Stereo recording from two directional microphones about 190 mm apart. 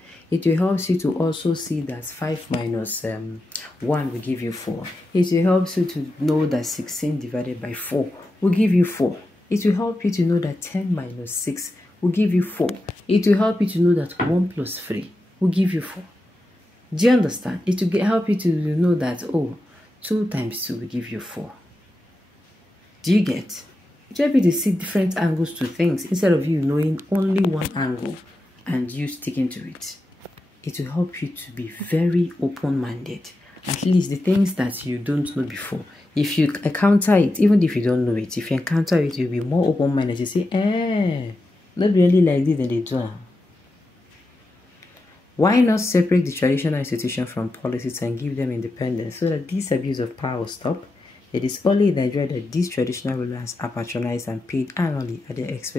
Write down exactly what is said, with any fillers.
It will help you to also see that five minus um, one will give you four. It will help you to know that sixteen divided by four will give you four. It will help you to know that ten minus six will give you four. It will help you to know that one plus three will give you four. Do you understand? It will help you to know that, oh, two times two will give you four. Do you get? It will help you to see different angles to things instead of you knowing only one angle and you sticking to it. It will help you to be very open-minded. At least the things that you don't know before. If you encounter it, even if you don't know it, if you encounter it, you'll be more open-minded. You say, eh, not really like this, and they do. Why not separate the traditional institution from politics and give them independence so that this abuse of power will stop? It is only in Nigeria that these traditional rulers are patronized and paid annually at their expense.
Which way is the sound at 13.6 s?
10° right (ahead or behind).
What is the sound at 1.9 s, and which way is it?
Speech, 10° left (ahead or behind).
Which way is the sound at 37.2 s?
5° left (ahead or behind).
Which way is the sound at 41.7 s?
15° left (ahead or behind).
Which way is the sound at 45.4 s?
15° left (ahead or behind).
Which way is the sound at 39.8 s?
25° left (ahead or behind).